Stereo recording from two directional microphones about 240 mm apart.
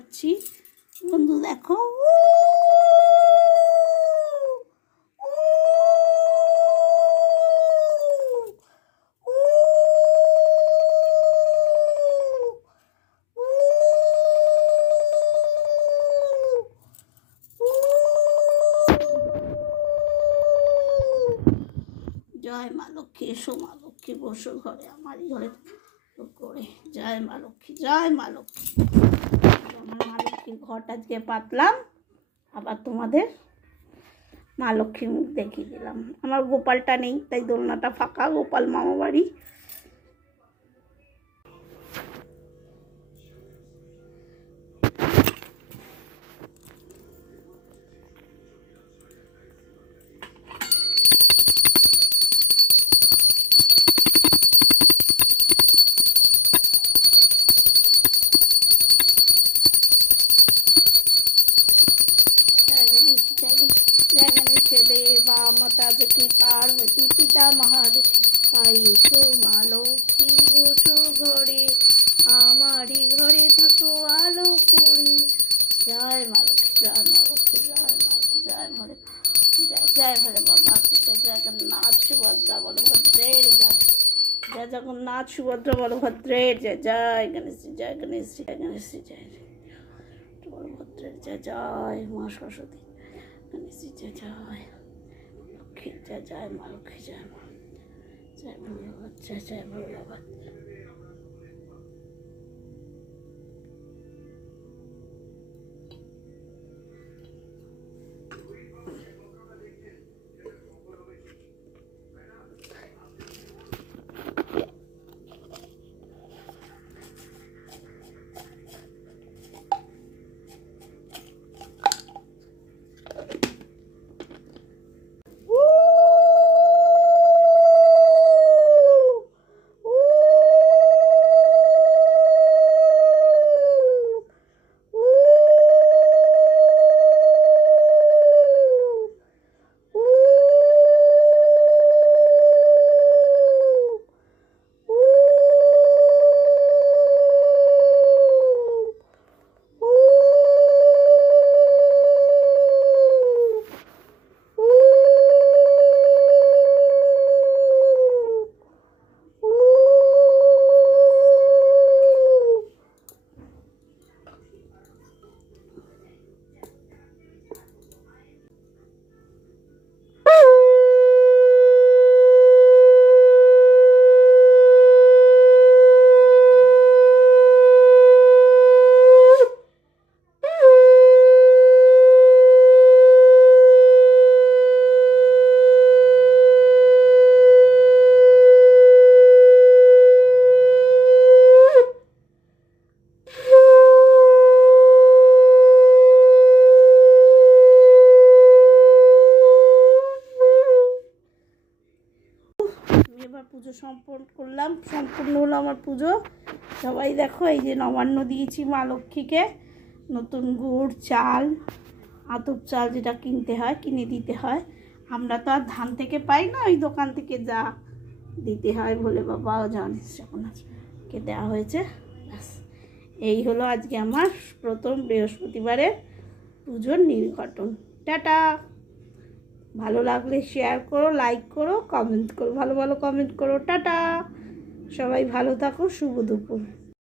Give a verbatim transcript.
যাচ্ছি। বন্ধু দেখো জয় মা লক্ষ্মী, এসো মা লক্ষ্মী, বসো ঘরে, আমারই ঘরে করে। জয় মা লক্ষ্মী, জয় মা লক্ষ্মী। আমার মা লক্ষ্মীর ঘরটা আজকে পাতলাম, আবার তোমাদের মা লক্ষ্মীর মুখ দেখিয়ে দিলাম। আমার গোপালটা নেই, তাই দোলনাটা ফাঁকা, গোপাল মামা বাড়ি। माता की पार्वती पिता महादेव आइसो मा लक्ष्मी बसो घरे, आमारी घरे थाको आलो करे। जय मा लक्ष्मी, जय मा लक्ष्मी, जय मा लक्ष्मी, जय घरे जय जय घरे बाबा की जय जगन्नाथ सुभद्रा बलभद्रेर जय, जय जगन्नाथ सुभद्रा बलभद्रेर जय, जय गणेश जय गणेश जय गणेश जय बलभद्रेर जय, जय माँ सरस्वती गणेश जय, जय जय जय मा लक्ष्मी, जय मा जय भोलेनाथ, जय जय भोलेनाथ। পুজো সম্পন্ন করলাম, সম্পূর্ণ হলো আমার পুজো। সবাই দেখো এই যে নবান্ন দিয়েছি মা লক্ষ্মীকে, নতুন গুড় চাল, আতপ চাল যেটা কিনতে হয় কিনে দিতে হয়। আমরা তো আর ধান থেকে পাই না, ওই দোকান থেকে যা দিতে হয় ভোলে বাবাও জানিস যখন কে দেওয়া হয়েছে। ব্যাস এই হলো আজকে আমার প্রথম বৃহস্পতিবারের পুজোর নীলকটন। টাটা। ভালো লাগলে শেয়ার করো, লাইক করো, কমেন্ট করো, ভালো ভালো কমেন্ট করো। টাটা। সবাই ভালো থাকো, শুভ দুপুর।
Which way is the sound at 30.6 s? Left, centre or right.
Centre.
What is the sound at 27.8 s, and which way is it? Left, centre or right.
A woman's voice, left.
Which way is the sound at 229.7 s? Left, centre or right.
Centre.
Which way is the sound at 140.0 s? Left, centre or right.
Centre.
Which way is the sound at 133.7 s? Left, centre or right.
Centre.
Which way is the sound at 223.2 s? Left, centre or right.
Centre.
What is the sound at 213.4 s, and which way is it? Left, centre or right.
A woman's voice, centre.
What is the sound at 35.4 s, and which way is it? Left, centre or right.
Speech, centre.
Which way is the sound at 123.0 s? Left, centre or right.
Centre.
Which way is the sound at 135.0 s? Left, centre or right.
Centre.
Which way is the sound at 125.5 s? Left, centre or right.
Centre.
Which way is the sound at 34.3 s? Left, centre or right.
Centre.